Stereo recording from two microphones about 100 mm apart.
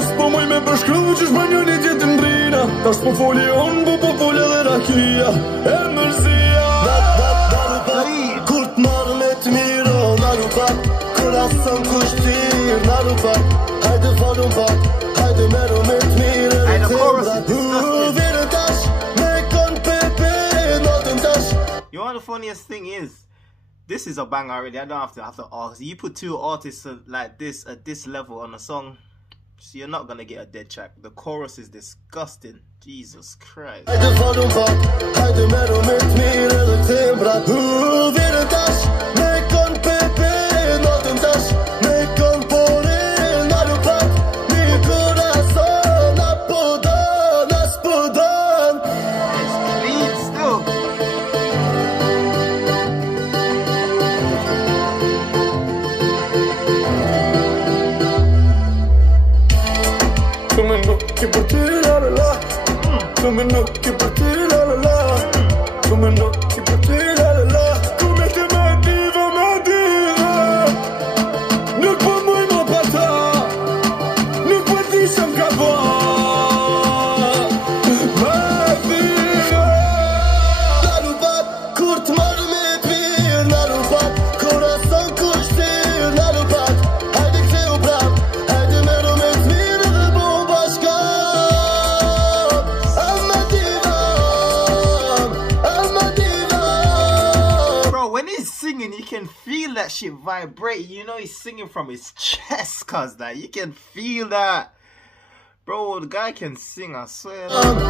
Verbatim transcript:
Po moj me përshkru që shpanjoni gjithë ndrina, tash po folion, po po folja dhe rakia e mërzia. Daru pak, kur t'marrë me t'miro, daru pak, kur asën kushtir, daru pak, hajde falun pak, hajde meru me t'mire në tembrat. Vire tash, me kon pepe, notën tash. You know what the funniest thing is? This is a banger already. I don't have to have to ask. You put two artists like this at this level on a song, so you're not gonna get a dead track. The chorus is disgusting. Jesus Christ. Come no, che partire la la la. Come no, che partire la la la. Come te ma diva, ma diva. Nuk po muj më pata. Nuk po di sa m'ka ba. Ma diva. Naru pat, kur t'marrë me t'mirë. Naru pat, kur asan kushtir. Naru pat, hajde ktheu prap. Hajde meru me t'mirë dhe bo bashka. You can feel that shit vibrate. You know he's singing from his chest, cuz that you can feel that, bro. The guy can sing, I swear.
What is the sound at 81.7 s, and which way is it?
Music, 55° right (ahead or behind).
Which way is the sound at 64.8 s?
55° right (ahead or behind).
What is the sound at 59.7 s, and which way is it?
Music, 50° right (ahead or behind).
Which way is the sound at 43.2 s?
50° right (ahead or behind).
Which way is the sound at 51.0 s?
50° right (ahead or behind).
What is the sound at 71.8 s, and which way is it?
Music, 50° right (ahead or behind).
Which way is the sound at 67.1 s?
55° right (ahead or behind).